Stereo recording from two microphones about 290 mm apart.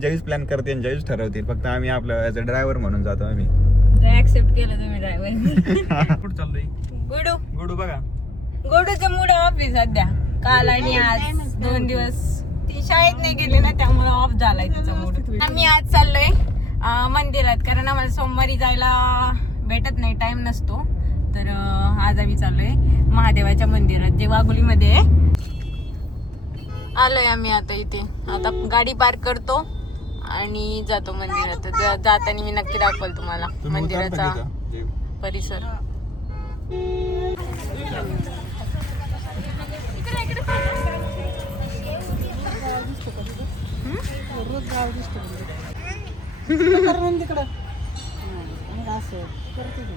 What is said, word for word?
ज्यावेळेस प्लॅन करते आणि ज्यावेळेस ठरवतील, फक्त आम्ही आपलं ऍज अ ड्रायव्हर म्हणून जातो आम्ही. ऍक्सेप्ट केलं तुम्ही ड्रायव्हर. कुठं चाललोय? गुडू. गुडू बघा, गुडूचं मूड ऑफ आहे सध्या. काल आणि आज दोन दिवस ती शाळेत नाही गेली ना, त्यामुळे ऑफ झालाय तिचा मूड. आम्ही आज चाललोय मंदिरात, कारण आम्हाला सोमवारी जायला भेटत नाही, टाइम नसतो. तर आज आम्ही चाललोय महादेवाच्या मंदिरात जे वाघोलीमध्ये आहे. आलोय आम्ही आता इथे. आता गाडी पार्क करतो आणि जातो मंदिरात. जाताना मी नक्की दाखवल तुम्हाला मंदिराचा परिसर.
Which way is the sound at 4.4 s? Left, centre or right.
Left.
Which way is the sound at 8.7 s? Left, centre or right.
Centre.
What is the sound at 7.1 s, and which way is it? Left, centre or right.
Speech, left.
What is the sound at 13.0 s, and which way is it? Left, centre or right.
Speech, centre.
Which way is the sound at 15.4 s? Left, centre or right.
Centre.